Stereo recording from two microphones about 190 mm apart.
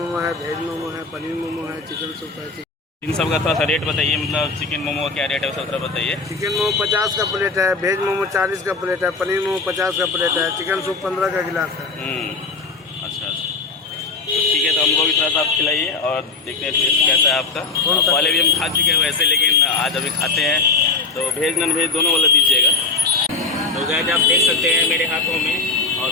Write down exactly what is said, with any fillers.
मोमो है, वेज मोमो है, पनीर मोमो है, चिकन सूप है। इन सब का थोड़ा सा रेट बताइए, मतलब चिकन मोमो का क्या रेट है वो सब बताइए। चिकन मोमो पचास का प्लेट है, वेज मोमो चालीस का प्लेट है, पनीर मोमो पचास का प्लेट है, चिकन सूप पंद्रह का गिलास है। अच्छा अच्छा, ठीक है, तो हमको भी थोड़ा सा आप खिलाइए और देखते हैं टेस्ट कैसा है आपका। पहले भी हम खा चुके हैं वैसे, लेकिन आज अभी खाते हैं, तो वेज नॉन वेज दोनों वाला दीजिएगा। तो गाइस आप देख सकते हैं मेरे हाथों में, और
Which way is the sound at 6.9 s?
15° right (ahead or behind).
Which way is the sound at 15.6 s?
5° left (ahead or behind).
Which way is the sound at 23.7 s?
Centre (ahead or behind).